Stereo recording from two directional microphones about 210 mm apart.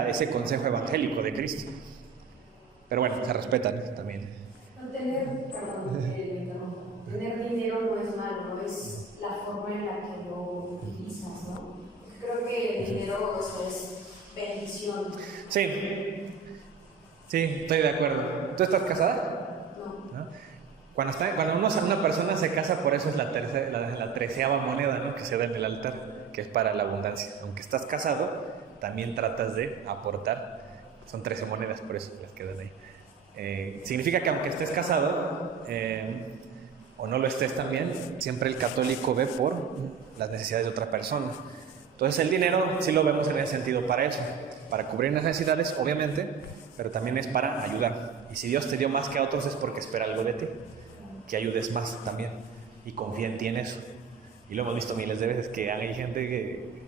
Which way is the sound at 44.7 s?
45° right (ahead or behind).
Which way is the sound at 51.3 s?
40° right (ahead or behind).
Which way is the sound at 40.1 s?
45° right (ahead or behind).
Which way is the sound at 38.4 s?
50° right (ahead or behind).